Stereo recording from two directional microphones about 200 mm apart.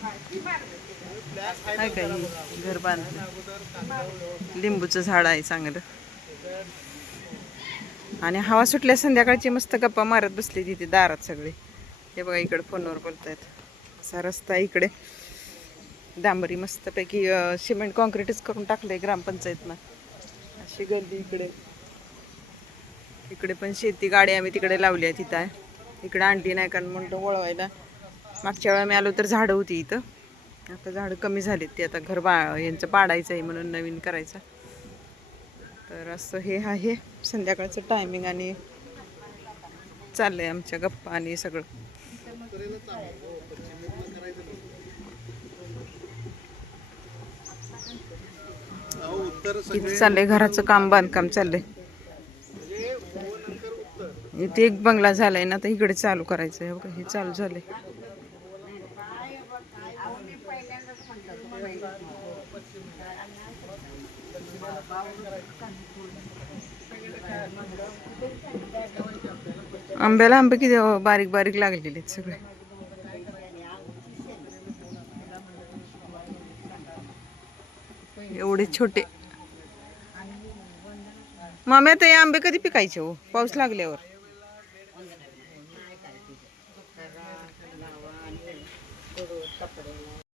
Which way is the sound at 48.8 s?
50° right (ahead or behind).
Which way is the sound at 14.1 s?
10° right (ahead or behind).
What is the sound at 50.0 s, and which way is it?
Speech, 5° right (ahead or behind).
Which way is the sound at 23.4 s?
Centre (ahead or behind).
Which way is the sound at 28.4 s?
15° right (ahead or behind).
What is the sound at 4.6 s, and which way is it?
Speech, centre (ahead or behind).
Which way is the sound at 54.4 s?
10° right (ahead or behind).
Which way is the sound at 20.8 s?
15° right (ahead or behind).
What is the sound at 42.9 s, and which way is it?
Speech, 60° right (ahead or behind).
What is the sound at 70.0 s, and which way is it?
Speech, 10° right (ahead or behind).